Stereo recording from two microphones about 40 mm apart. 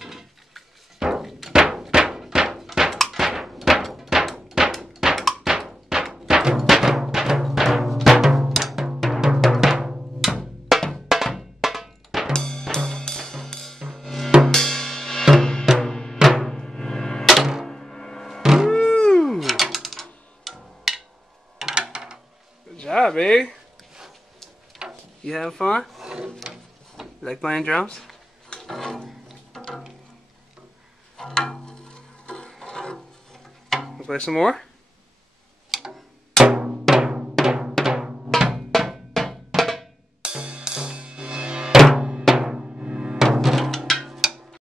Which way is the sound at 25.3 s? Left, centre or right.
Centre.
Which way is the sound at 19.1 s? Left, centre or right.
Centre.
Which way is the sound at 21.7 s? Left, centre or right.
Right.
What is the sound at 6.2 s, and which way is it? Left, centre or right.
Music, centre.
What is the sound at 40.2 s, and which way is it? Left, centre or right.
Music, right.